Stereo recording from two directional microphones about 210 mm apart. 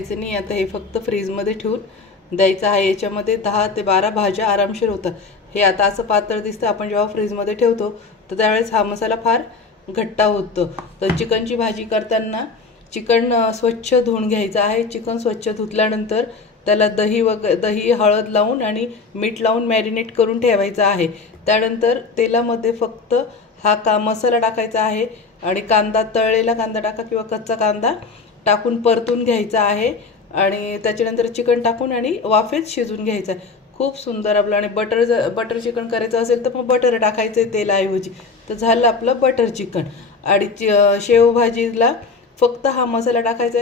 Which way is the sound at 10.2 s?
30° left (ahead or behind).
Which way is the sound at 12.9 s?
30° left (ahead or behind).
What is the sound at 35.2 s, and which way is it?
Speech, 25° left (ahead or behind).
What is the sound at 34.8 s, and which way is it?
Speech, centre (ahead or behind).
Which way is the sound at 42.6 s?
30° left (ahead or behind).